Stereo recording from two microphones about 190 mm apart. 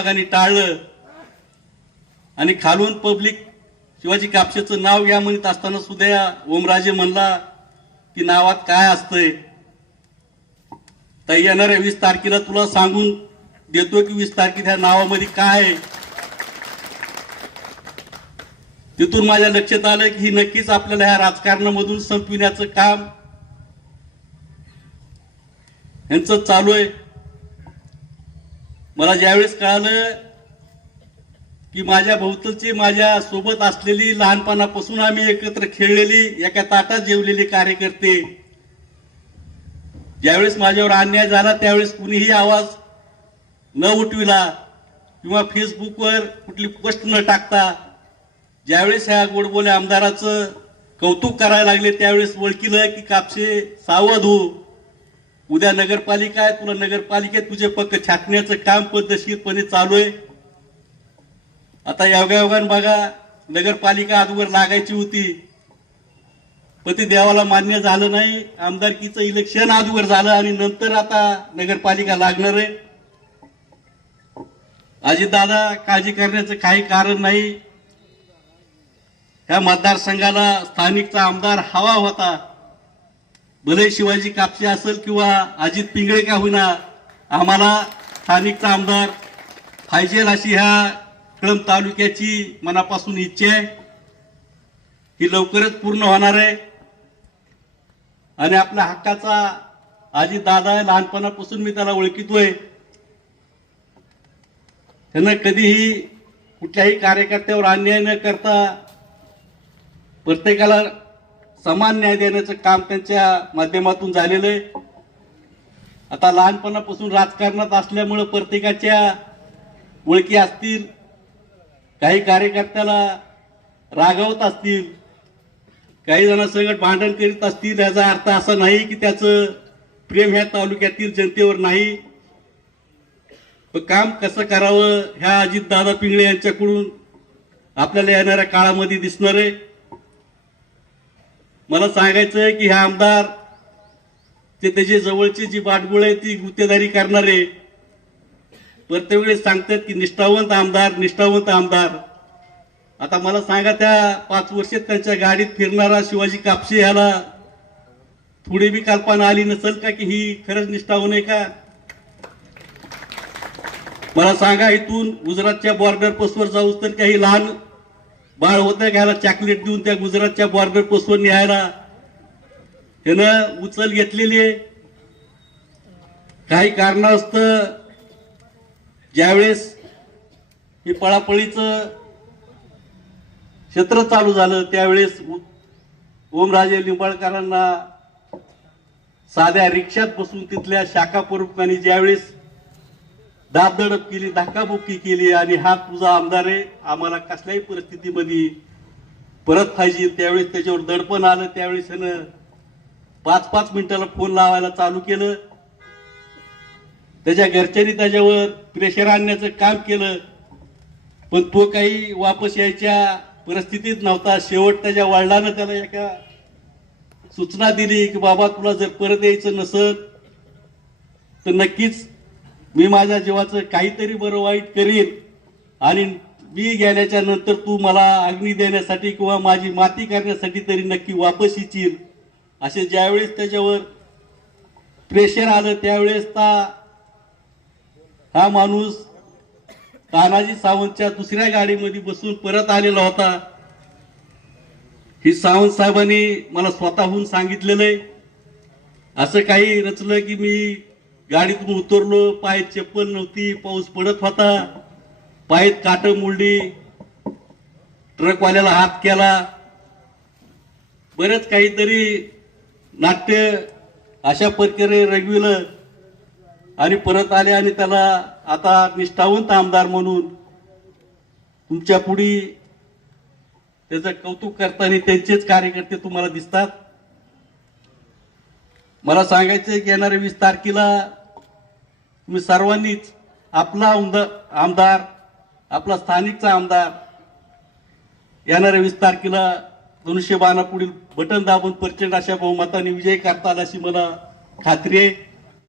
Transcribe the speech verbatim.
टाळलं आणि खालून पब्लिक शिवाजी कापसेचं नाव घ्या म्हणत असताना सुद्धा ओमराजे म्हणला की नावात काय असतंय. तर येणाऱ्या वीस तारखेला तुला सांगून देतो की वीस तारखेला ह्या नावामध्ये काय आहे. तिथून माझ्या लक्षात आलं की ही नक्कीच आपल्याला ह्या राजकारणामधून संपविण्याचं काम यांचं चालू आहे. मला ज्यावेळेस कळालं की माझ्या भोवतलची माझ्या सोबत असलेली लहानपणापासून आम्ही एकत्र खेळलेली एका ताटात जेवलेले कार्यकर्ते ज्यावेळेस माझ्यावर अन्याय झाला त्यावेळेस कुणीही आवाज न उठविला किंवा फेसबुकवर कुठली पोस्ट न टाकता ज्यावेळेस ह्या गोडबोले आमदाराचं कौतुक करायला लागले त्यावेळेस ओळखीलं की कापसे सावध हो, उद्या नगरपालिका आहे, तुला नगरपालिकेत तुझे पक्क छाटण्याचं काम पद्धतशीरपणे चालू आहे. आता योगायोगान बघा नगरपालिका अगोदर लागायची होती पण ती देवाला मान्य झालं नाही. आमदारकीचं इलेक्शन अगोदर झालं आणि नंतर आता नगरपालिका लागणार आहे. अजितदादा काळजी करण्याचं काही कारण नाही. ह्या मतदारसंघाला स्थानिकचा आमदार हवा होता. भले शिवाजी कापसे असेल किंवा अजित पिंगळे का होईना आम्हाला स्थानिकचा आमदार पाहिजे अशी ह्या कळंब तालुक्याची मनापासून इच्छा आहे. ही लवकरच पूर्ण होणार आहे आणि आपल्या हक्काचा अजितदादा आहे. लहानपणापासून मी त्याला ओळखितोय. त्यांना कधीही कुठल्याही कार्यकर्त्यावर अन्याय न करता प्रत्येकाला समान न्याय देण्याचं काम त्यांच्या माध्यमातून झालेलं आहे. आता लहानपणापासून राजकारणात असल्यामुळे प्रत्येकाच्या ओळखी असतील, काही कार्यकर्त्याला रागावत असतील, काही जण संगत भांडण करीत असतील. याचा अर्थ असा नाही की त्याचं प्रेम ह्या तालुक्यातील जनतेवर नाही. काम कसं करावं ह्या अजितदादा पिंगळे यांच्याकडून आपल्याला येणाऱ्या काळामध्ये दिसणार आहे. मला सांगायचं आहे की हा आमदार ते त्याचे जवळची जी बाटबोळ आहे ती गुत्तेदारी करणारे प्रत्येक वेळेस सांगतात की निष्ठावंत आमदार निष्ठावंत आमदार. आता मला सांगा त्या पाच वर्षात त्यांच्या गाडीत फिरणारा शिवाजी कापसे ह्याला थोडी बी कल्पना आली नसेल का की ही खरंच निष्ठावंत आहे का. मला सांगा इथून गुजरातच्या बॉर्डर पोस्टवर जाऊस तर काही लहान बाळ होतं घ्यायला चॉकलेट देऊन त्या गुजरातच्या बॉर्डर पोस्टवर न्यायला त्यानं उचल घेतलेली आहे. काही कारणास्तव ज्यावेळेस हे पळापळीचं क्षेत्र चालू झालं त्यावेळेस ओमराजे लिंबाळकरांना साध्या रिक्षात बसून तिथल्या शाखा प्रमुखांनी ज्यावेळेस दाबदडप केली, धक्काबुक्की केली आणि हा तुझा आमदार आहे, आम्हाला कसल्याही परिस्थितीमध्ये परत पाहिजे, त्यावेळेस त्याच्यावर दडपण आलं. त्यावेळेस त्यानं पाच पाच मिनिटाला फोन लावायला चालू केलं. त्याच्या घरच्यांनी त्याच्यावर प्रेशर आणण्याचं काम केलं पण तो काही वापस यायच्या परिस्थितीत नव्हता. शेवट त्याच्या वडिलांना त्याला एका सूचना दिली की बाबा तुला जर परत यायचं नसत तर नक्कीच मी माझ्या जीवाचं काहीतरी बरं वाईट करीन आणि मी गेल्याच्या नंतर तू मला अग्नी देण्यासाठी किंवा माझी माती करण्यासाठी तरी नक्की वापस येशील. असे ज्यावेळेस त्याच्यावर प्रेशर आलं त्यावेळेस हा माणूस तानाजी सावंतच्या दुसऱ्या गाडीमध्ये बसून परत आलेला होता. ही सावंत साहेबांनी मला स्वतःहून सांगितलेलं आहे. असं काही रचलं की मी गाडीतून उतरलो, पायात चप्पल नव्हती, पाऊस पडत होता, पायात काटं मुरली, ट्रकवाल्याला हात केला, बरेच काहीतरी नाट्य अशा प्रकारे रंगविलं आणि परत आले आणि त्याला आता निष्ठावंत आमदार म्हणून तुमच्या पुढे त्याचं कौतुक करताना त्यांचेच कार्यकर्ते तुम्हाला दिसतात. मला सांगायचं की येणाऱ्या वीस तारखेला तुम्ही सर्वांनीच आपला आमदार आपला स्थानिकचा आमदार येणाऱ्या वीस तारखेला धनुष्यबाणा पुढील बटन दाबून प्रचंड अशा बहुमताने विजय करताल अशी मला खात्री आहे.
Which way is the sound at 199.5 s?
35° right (ahead or behind).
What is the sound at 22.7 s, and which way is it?
A man's voice, 25° right (ahead or behind).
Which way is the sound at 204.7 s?
35° right (ahead or behind).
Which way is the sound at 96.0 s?
35° right (ahead or behind).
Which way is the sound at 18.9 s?
25° right (ahead or behind).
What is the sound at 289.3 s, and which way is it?
A man's voice, 20° right (ahead or behind).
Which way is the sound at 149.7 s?
35° right (ahead or behind).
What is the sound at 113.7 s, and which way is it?
Speech, 20° right (ahead or behind).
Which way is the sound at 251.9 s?
40° right (ahead or behind).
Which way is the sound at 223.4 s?
30° right (ahead or behind).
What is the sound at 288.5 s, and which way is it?
A man's voice, 35° right (ahead or behind).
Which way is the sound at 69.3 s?
15° right (ahead or behind).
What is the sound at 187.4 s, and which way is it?
A man's voice, 30° right (ahead or behind).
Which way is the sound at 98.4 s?
30° right (ahead or behind).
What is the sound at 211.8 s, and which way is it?
A man's voice, 30° right (ahead or behind).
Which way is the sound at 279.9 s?
20° right (ahead or behind).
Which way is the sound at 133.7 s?
35° right (ahead or behind).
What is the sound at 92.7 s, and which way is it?
A man's voice, 5° right (ahead or behind).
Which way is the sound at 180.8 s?
30° right (ahead or behind).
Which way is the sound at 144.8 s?
35° right (ahead or behind).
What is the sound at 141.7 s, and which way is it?
A man's voice, 35° right (ahead or behind).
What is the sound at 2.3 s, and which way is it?
A man's voice, 20° right (ahead or behind).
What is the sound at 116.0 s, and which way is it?
Speech, 25° right (ahead or behind).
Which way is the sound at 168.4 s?
35° right (ahead or behind).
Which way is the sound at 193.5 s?
30° right (ahead or behind).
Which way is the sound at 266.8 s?
35° right (ahead or behind).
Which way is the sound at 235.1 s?
25° right (ahead or behind).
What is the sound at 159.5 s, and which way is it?
A man's voice, 35° right (ahead or behind).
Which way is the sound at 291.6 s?
35° right (ahead or behind).